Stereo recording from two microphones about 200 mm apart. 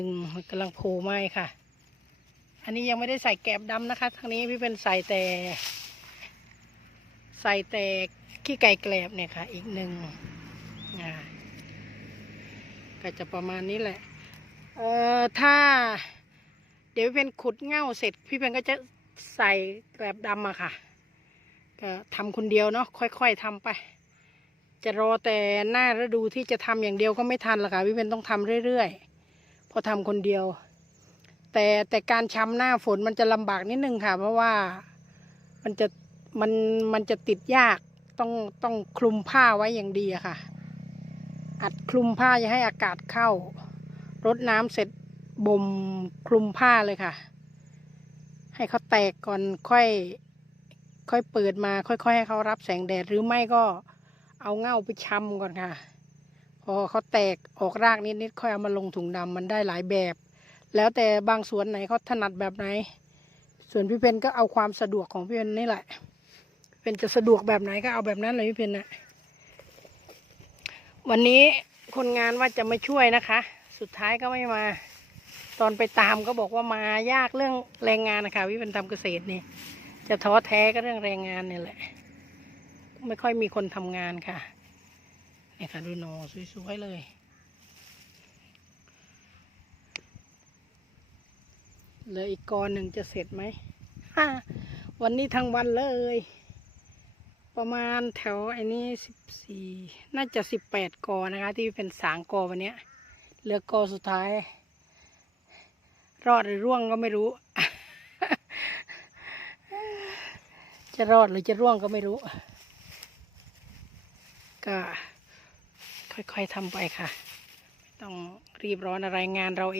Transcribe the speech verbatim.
มันกำลังโผล่ไหมค่ะอันนี้ยังไม่ได้ใส่แกบดำนะคะทางนี้พี่เป็นใส่แต่ใส่แต่ขี้ไก่แกลบเนี่ยค่ะอีกหนึ่งอ่าก็จะประมาณนี้แหละเอ่อถ้าเดี๋ยวพี่เป็นขุดเง่าเสร็จพี่เป็นก็จะใส่แกลบดำอะค่ะก็ทำคนเดียวเนาะค่อยๆทำไปจะรอแต่หน้าฤดูที่จะทำอย่างเดียวก็ไม่ทันละค่ะพี่เป็นต้องทำเรื่อยๆพอทำคนเดียวแต่แต่การชำหน้าฝนมันจะลำบากนิดนึงค่ะเพราะว่ามันจะมันมันจะติดยากต้องต้องคลุมผ้าไว้อย่างดีอะค่ะอัดคลุมผ้าอย่าให้อากาศเข้ารดน้ำเสร็จบ่มคลุมผ้าเลยค่ะให้เขาแตกก่อนค่อยค่อยเปิดมาค่อยๆให้เขารับแสงแดดหรือไม่ก็เอาเง่าไปชำก่อนค่ะพอเขาแตกออกรากนิดๆค่อยเอามาลงถุงดำมันได้หลายแบบแล้วแต่บางสวนไหนเขาถนัดแบบไหนส่วนพี่เพนก็เอาความสะดวกของพี่เพนนี่แหละเป็นจะสะดวกแบบไหนก็เอาแบบนั้นเลยพี่เพนนะวันนี้คนงานว่าจะมาช่วยนะคะสุดท้ายก็ไม่มาตอนไปตามก็บอกว่ามายากเรื่องแรงงานนะคะพี่เพนทำเกษตรนี่จะท้อแท้ก็เรื่องแรงงานนี่แหละไม่ค่อยมีคนทำงานค่ะนี่ค่ะดูหน่อสวยๆเลยเหลืออีกกอนหนึ่งจะเสร็จไหมวันนี้ทั้งวันเลยประมาณแถวไอ้นี้สิบสี่น่าจะสิบแปดกอนะคะที่เป็นสางกอวันนี้เหลือกอสุดท้ายรอดหรือร่วงก็ไม่รู้ จะรอดหรือจะร่วงก็ไม่รู้ก็ค่อยๆทำไปค่ะไม่ต้องรีบร้อนอะไรงานเราเอง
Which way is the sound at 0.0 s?
5° left (ahead or behind).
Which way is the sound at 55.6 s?
Centre (ahead or behind).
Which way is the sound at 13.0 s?
Centre (ahead or behind).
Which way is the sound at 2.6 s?
5° left (ahead or behind).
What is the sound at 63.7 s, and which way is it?
Speech, 15° left (ahead or behind).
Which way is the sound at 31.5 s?
Centre (ahead or behind).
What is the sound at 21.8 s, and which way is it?
Speech, 10° left (ahead or behind).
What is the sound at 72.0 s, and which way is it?
Speech, 10° right (ahead or behind).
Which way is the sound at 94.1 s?
15° right (ahead or behind).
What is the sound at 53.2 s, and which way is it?
Speech, 10° right (ahead or behind).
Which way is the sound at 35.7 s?
10° right (ahead or behind).